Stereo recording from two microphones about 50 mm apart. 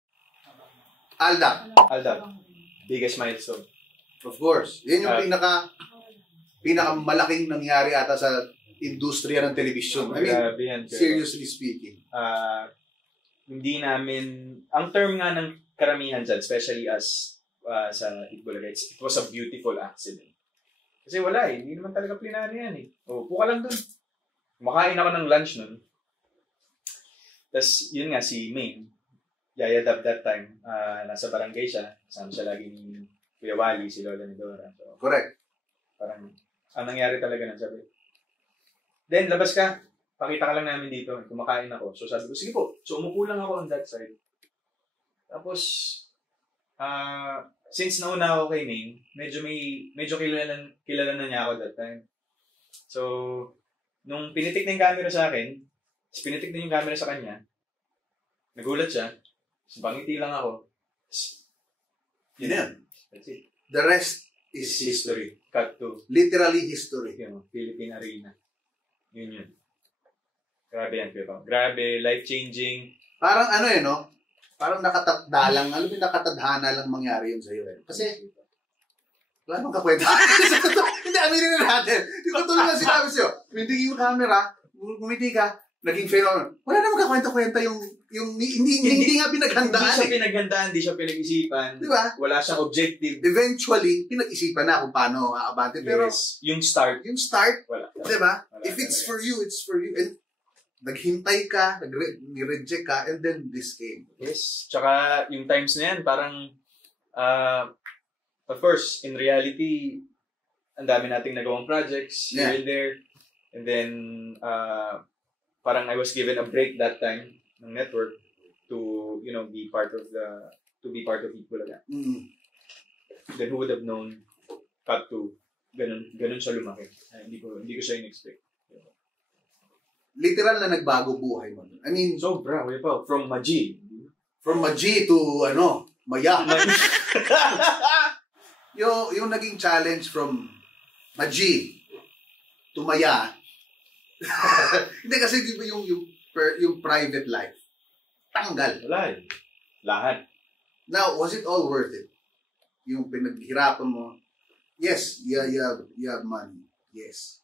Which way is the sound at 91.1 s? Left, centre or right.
Centre.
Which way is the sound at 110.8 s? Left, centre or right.
Right.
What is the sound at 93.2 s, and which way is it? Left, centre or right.
Speech, centre.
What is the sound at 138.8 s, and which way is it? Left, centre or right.
A man's voice, centre.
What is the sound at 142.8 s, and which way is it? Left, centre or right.
A man's voice, centre.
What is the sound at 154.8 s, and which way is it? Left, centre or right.
A man's voice, centre.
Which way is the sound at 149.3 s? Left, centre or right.
Left.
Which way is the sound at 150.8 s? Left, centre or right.
Centre.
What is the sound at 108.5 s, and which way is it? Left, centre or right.
Speech, left.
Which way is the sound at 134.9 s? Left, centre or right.
Centre.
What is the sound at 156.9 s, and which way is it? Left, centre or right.
Speech, centre.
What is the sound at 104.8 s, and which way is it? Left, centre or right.
Speech, left.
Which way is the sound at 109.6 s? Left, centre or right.
Left.